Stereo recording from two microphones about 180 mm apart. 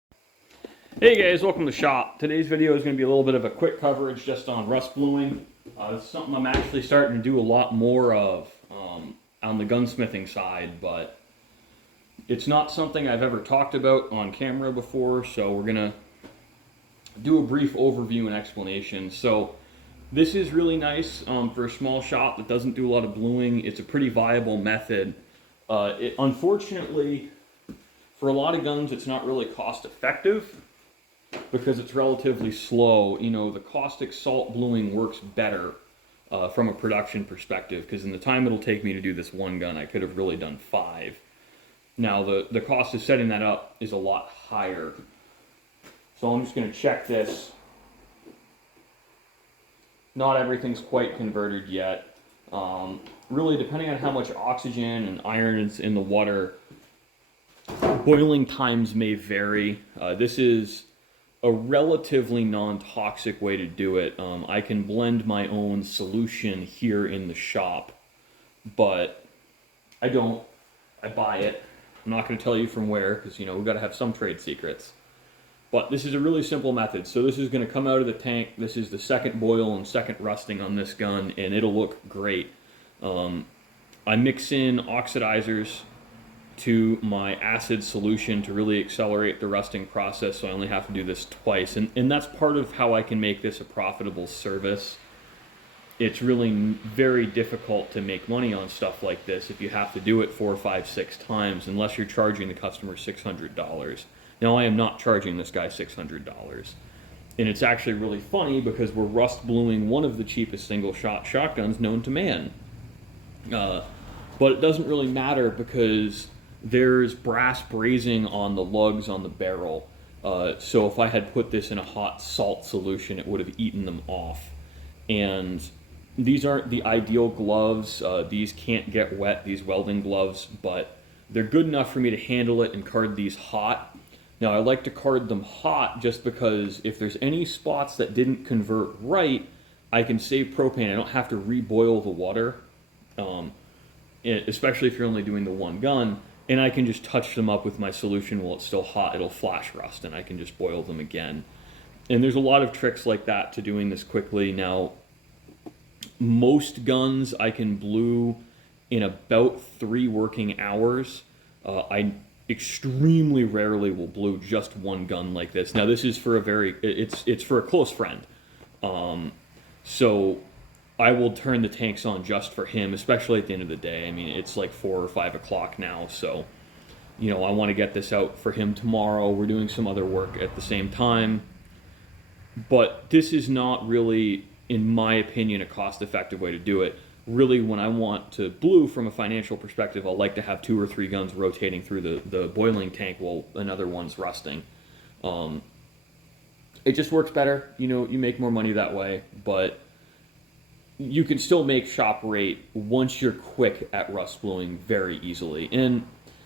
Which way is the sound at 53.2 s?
25° right (ahead or behind).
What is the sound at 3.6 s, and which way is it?
Speech, 25° right (ahead or behind).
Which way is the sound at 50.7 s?
30° right (ahead or behind).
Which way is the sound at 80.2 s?
50° right (ahead or behind).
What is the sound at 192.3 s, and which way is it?
Speech, 55° right (ahead or behind).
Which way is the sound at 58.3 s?
30° right (ahead or behind).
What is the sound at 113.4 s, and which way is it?
Speech, 40° right (ahead or behind).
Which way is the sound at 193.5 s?
25° right (ahead or behind).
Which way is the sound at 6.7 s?
70° right (ahead or behind).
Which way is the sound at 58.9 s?
45° right (ahead or behind).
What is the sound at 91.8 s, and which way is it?
Speech, 35° right (ahead or behind).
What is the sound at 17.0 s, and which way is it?
Speech, 75° right (ahead or behind).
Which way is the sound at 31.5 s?
50° right (ahead or behind).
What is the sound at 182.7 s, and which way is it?
Speech, 40° right (ahead or behind).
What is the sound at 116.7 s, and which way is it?
Speech, 55° right (ahead or behind).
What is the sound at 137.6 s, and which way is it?
Speech, 25° right (ahead or behind).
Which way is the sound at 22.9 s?
70° right (ahead or behind).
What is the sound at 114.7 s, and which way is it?
Speech, 30° right (ahead or behind).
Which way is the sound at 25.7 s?
5° right (ahead or behind).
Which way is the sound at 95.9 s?
50° right (ahead or behind).